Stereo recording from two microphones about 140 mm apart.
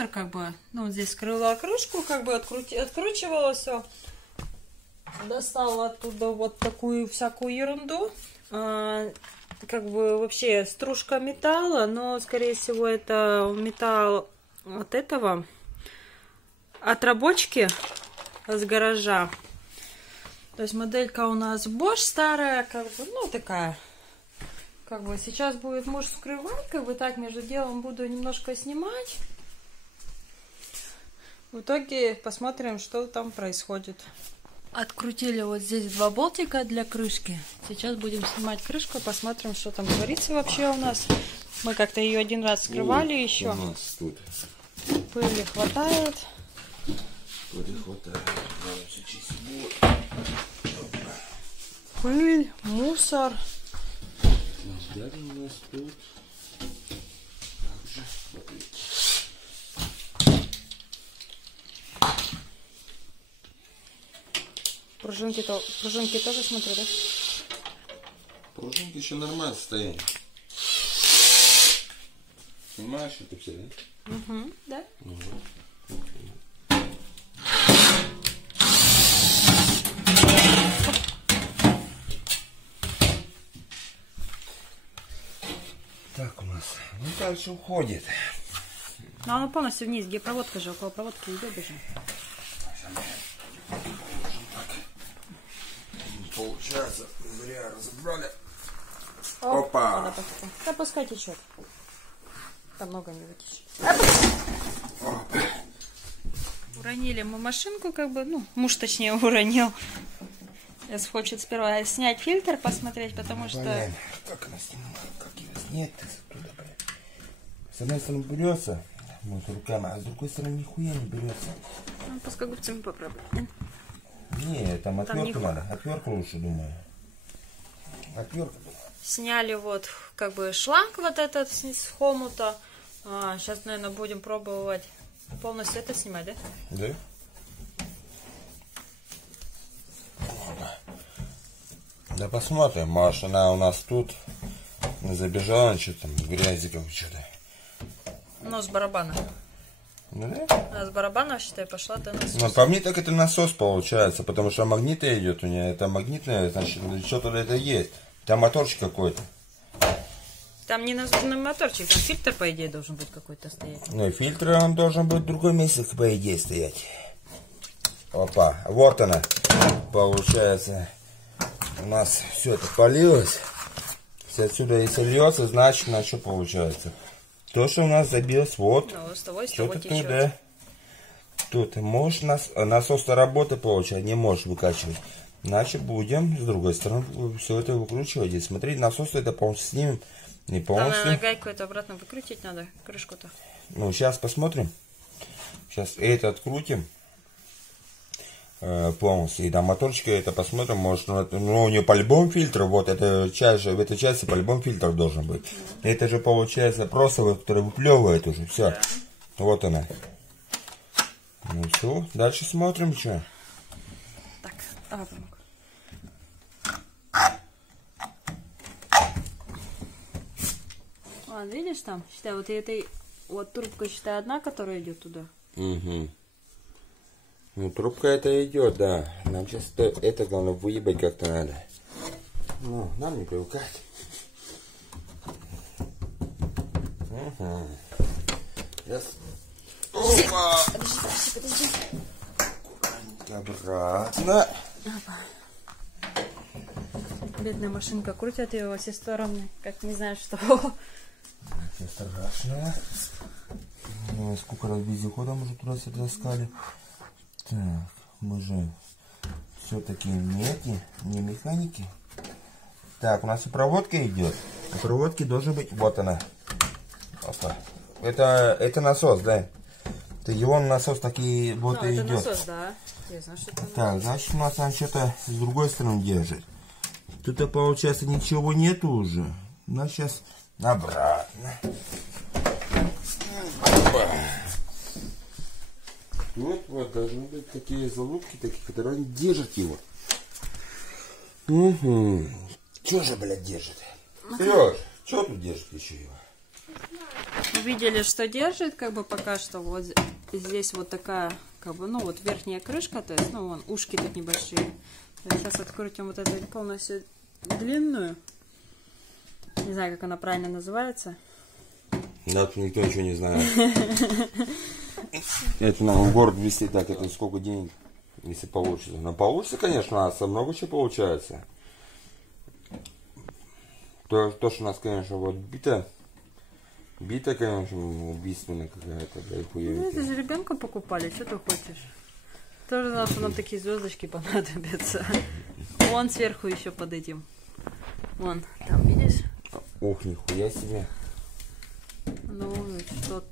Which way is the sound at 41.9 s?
15° left (ahead or behind).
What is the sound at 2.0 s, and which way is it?
Speech, 15° right (ahead or behind).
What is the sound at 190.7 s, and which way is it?
Speech, 5° left (ahead or behind).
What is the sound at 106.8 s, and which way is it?
Speech, centre (ahead or behind).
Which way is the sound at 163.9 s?
40° left (ahead or behind).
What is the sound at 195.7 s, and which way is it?
Speech, 50° left (ahead or behind).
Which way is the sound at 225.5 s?
50° right (ahead or behind).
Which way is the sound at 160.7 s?
Centre (ahead or behind).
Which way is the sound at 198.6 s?
45° left (ahead or behind).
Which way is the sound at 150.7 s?
5° right (ahead or behind).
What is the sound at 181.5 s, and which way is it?
Speech, 45° left (ahead or behind).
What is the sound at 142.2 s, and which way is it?
Speech, 45° left (ahead or behind).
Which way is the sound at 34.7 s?
Centre (ahead or behind).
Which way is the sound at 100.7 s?
45° right (ahead or behind).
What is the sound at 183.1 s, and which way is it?
Speech, 50° left (ahead or behind).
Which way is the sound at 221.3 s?
10° right (ahead or behind).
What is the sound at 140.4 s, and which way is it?
Filing, 40° left (ahead or behind).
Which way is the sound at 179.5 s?
45° left (ahead or behind).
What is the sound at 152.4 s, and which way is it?
Speech, 45° left (ahead or behind).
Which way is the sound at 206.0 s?
60° left (ahead or behind).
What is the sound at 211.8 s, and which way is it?
Speech, 50° left (ahead or behind).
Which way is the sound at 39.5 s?
20° left (ahead or behind).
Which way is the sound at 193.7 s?
45° left (ahead or behind).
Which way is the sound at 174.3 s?
70° left (ahead or behind).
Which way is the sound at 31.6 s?
Centre (ahead or behind).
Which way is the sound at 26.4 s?
25° right (ahead or behind).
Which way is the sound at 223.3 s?
5° left (ahead or behind).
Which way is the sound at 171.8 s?
85° left.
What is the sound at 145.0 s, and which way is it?
Speech, 50° left (ahead or behind).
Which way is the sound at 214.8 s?
Centre (ahead or behind).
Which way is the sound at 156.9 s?
40° left (ahead or behind).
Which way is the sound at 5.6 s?
40° right (ahead or behind).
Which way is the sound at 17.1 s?
Centre (ahead or behind).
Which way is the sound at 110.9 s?
Centre (ahead or behind).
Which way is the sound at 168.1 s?
50° left (ahead or behind).